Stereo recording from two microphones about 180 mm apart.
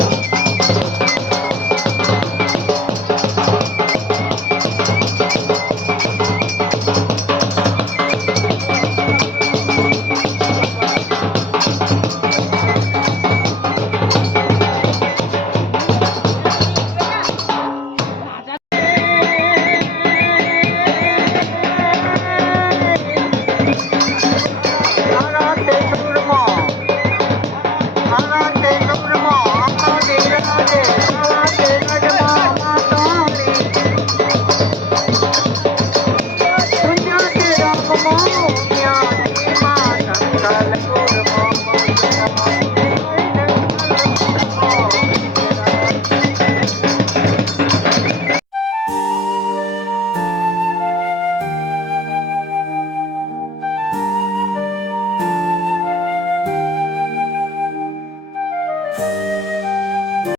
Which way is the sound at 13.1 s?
30° right (ahead or behind).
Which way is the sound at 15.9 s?
30° left (ahead or behind).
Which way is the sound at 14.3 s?
15° left (ahead or behind).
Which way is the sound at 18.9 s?
60° right (ahead or behind).